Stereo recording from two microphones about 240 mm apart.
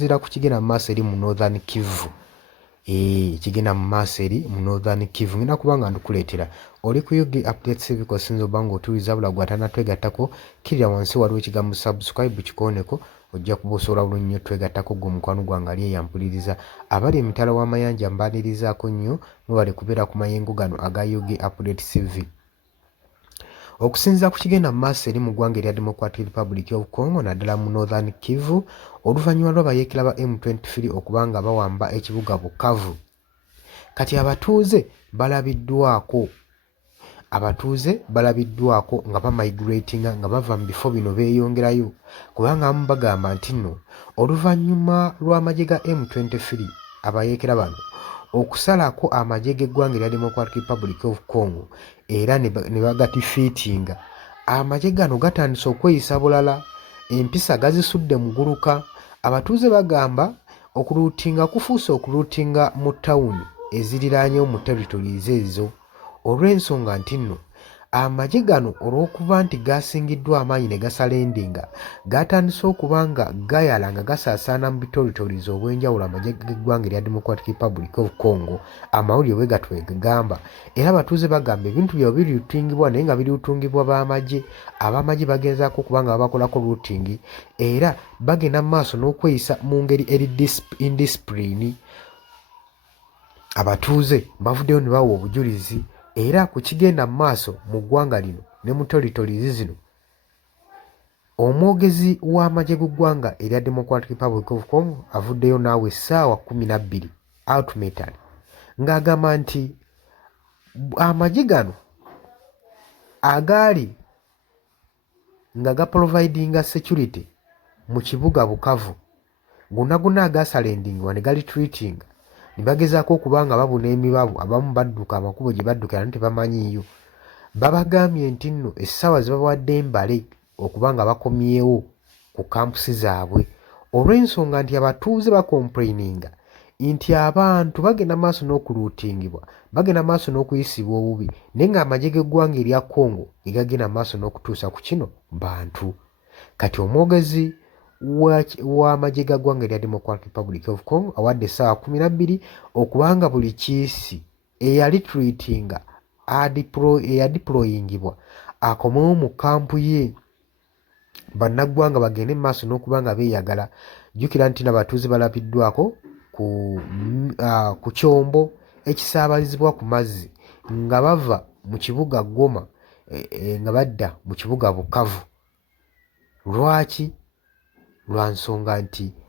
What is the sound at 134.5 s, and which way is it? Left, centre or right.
Speech, left.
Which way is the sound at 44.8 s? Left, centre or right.
Left.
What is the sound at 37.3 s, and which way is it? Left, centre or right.
Speech, left.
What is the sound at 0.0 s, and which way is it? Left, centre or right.
Speech, left.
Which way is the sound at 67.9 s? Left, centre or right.
Left.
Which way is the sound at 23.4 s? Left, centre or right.
Left.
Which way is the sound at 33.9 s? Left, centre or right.
Left.